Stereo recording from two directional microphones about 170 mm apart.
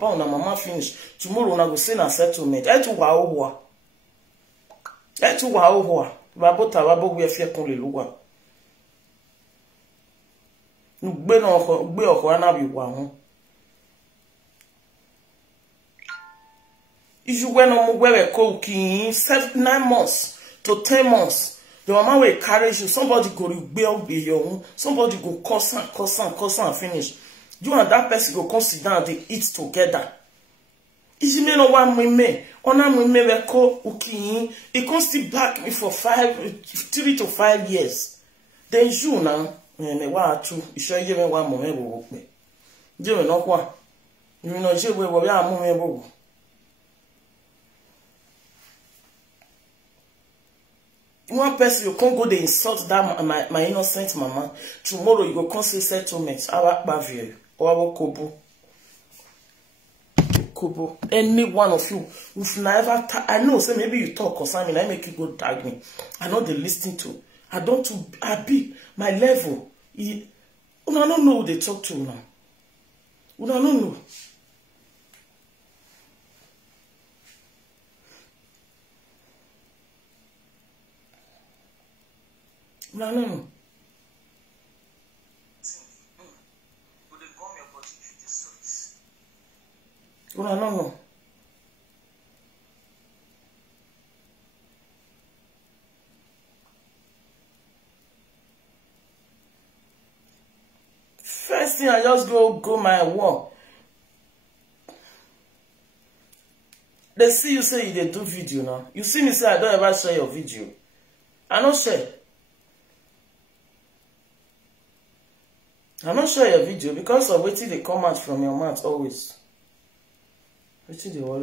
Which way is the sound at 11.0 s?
15° left (ahead or behind).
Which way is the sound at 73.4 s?
15° left (ahead or behind).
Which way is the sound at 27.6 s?
15° left (ahead or behind).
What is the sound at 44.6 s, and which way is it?
Speech, 15° left (ahead or behind).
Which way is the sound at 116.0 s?
15° left (ahead or behind).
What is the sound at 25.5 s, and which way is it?
Speech, 15° left (ahead or behind).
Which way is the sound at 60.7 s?
35° left (ahead or behind).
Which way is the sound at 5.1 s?
15° left (ahead or behind).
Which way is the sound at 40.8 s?
15° left (ahead or behind).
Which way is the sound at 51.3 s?
15° left (ahead or behind).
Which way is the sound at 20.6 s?
15° left (ahead or behind).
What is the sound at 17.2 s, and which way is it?
Speech, 15° left (ahead or behind).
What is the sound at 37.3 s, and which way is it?
Speech, 15° left (ahead or behind).